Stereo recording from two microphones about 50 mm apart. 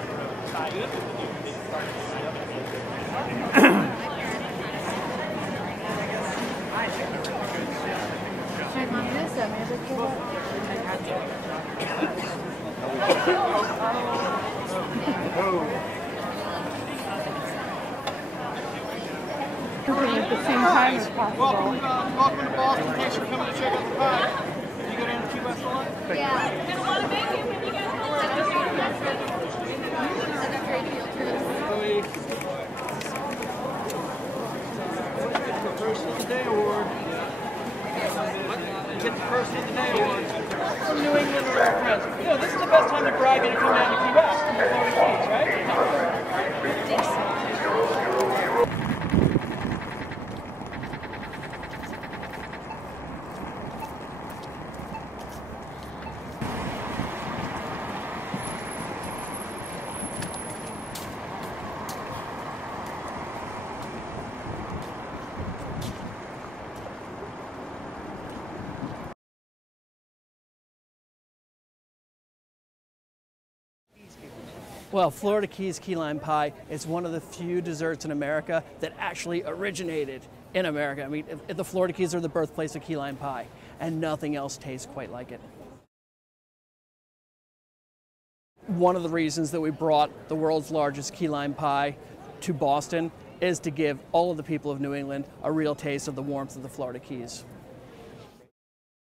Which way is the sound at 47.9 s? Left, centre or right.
Centre.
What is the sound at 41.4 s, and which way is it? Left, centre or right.
Speech, centre.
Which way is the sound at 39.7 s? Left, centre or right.
Left.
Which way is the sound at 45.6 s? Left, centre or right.
Centre.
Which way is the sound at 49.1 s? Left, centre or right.
Left.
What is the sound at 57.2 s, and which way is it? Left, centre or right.
Vehicle, right.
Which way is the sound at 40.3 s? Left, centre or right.
Centre.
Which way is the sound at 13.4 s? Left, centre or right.
Right.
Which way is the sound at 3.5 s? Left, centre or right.
Right.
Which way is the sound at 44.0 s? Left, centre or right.
Centre.